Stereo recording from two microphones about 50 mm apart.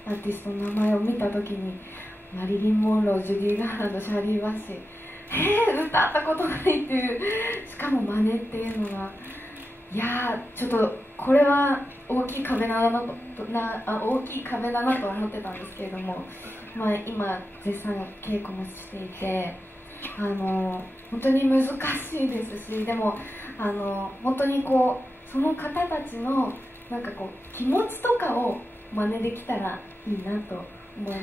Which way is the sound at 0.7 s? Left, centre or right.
Left.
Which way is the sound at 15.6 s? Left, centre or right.
Left.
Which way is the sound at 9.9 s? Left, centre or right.
Left.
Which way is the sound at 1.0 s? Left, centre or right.
Left.